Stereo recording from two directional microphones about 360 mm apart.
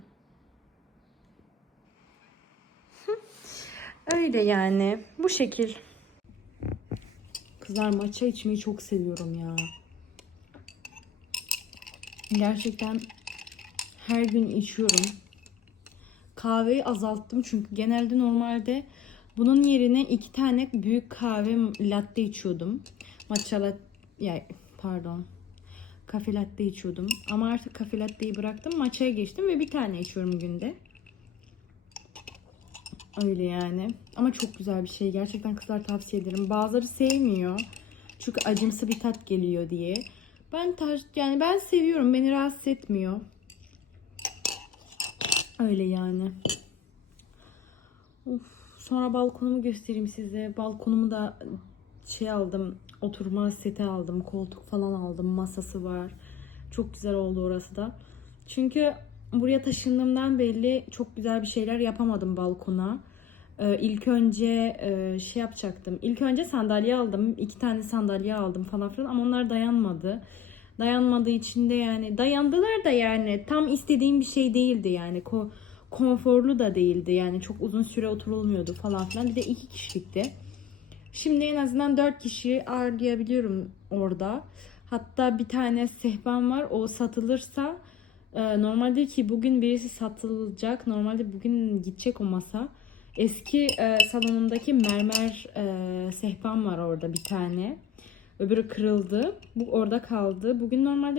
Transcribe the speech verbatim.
Öyle yani. Bu şekil. Kızlar matcha içmeyi çok seviyorum ya. Gerçekten her gün içiyorum. Kahveyi azalttım çünkü genelde normalde bunun yerine iki tane büyük kahve latte içiyordum. Matcha latte, yani pardon, kafe latte içiyordum. Ama artık kafe latteyi bıraktım, matcha'ya geçtim ve bir tane içiyorum günde. Öyle yani. Ama çok güzel bir şey. Gerçekten kızlar tavsiye ederim. Bazıları sevmiyor. Çünkü acımsı bir tat geliyor diye. Ben yani ben seviyorum. Beni rahatsız etmiyor. Öyle yani. Of. Sonra balkonumu göstereyim size. Balkonumu da şey aldım. Oturma seti aldım. Koltuk falan aldım. Masası var. Çok güzel oldu orası da. Çünkü buraya taşındığımdan belli çok güzel bir şeyler yapamadım balkona. Ee, ilk önce e, şey yapacaktım. İlk önce sandalye aldım. iki tane sandalye aldım falan filan. Ama onlar dayanmadı. Dayanmadığı için de yani dayandılar da yani tam istediğim bir şey değildi yani. Ko- konforlu da değildi yani. Çok uzun süre oturulmuyordu falan filan. Bir de iki kişilikti. Şimdi en azından dört kişi ağırlayabiliyorum orada. Hatta bir tane sehpam var. O satılırsa normalde ki bugün birisi satılacak. Normalde bugün gidecek o masa. Eski e, salonumdaki mermer e, sehpam var orada bir tane. Öbürü kırıldı. Bu orada kaldı. Bugün normalde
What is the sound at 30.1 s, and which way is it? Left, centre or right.
Speech, centre.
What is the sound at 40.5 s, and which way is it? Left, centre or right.
Speech, centre.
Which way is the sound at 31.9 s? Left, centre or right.
Centre.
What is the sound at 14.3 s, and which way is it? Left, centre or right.
Speech, left.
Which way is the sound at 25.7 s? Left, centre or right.
Centre.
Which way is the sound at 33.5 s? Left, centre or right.
Centre.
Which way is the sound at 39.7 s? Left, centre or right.
Left.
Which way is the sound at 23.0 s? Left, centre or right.
Centre.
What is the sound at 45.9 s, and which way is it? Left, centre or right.
Speech, centre.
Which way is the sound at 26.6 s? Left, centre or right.
Centre.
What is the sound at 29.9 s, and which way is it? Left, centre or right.
A woman's voice, left.